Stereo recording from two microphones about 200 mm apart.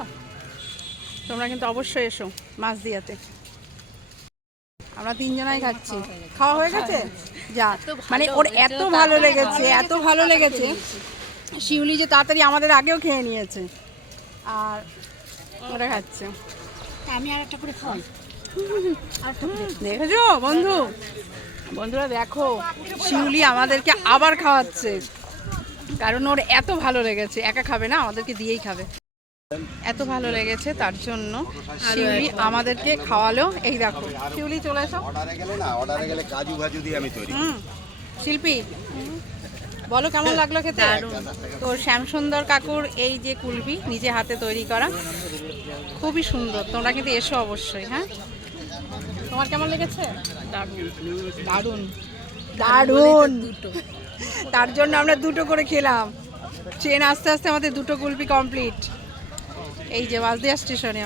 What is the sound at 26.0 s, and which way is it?
Speech, 10° right (ahead or behind).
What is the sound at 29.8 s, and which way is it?
Speech, 5° right (ahead or behind).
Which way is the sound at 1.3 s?
5° right (ahead or behind).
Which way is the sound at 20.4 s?
10° right (ahead or behind).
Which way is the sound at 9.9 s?
25° right (ahead or behind).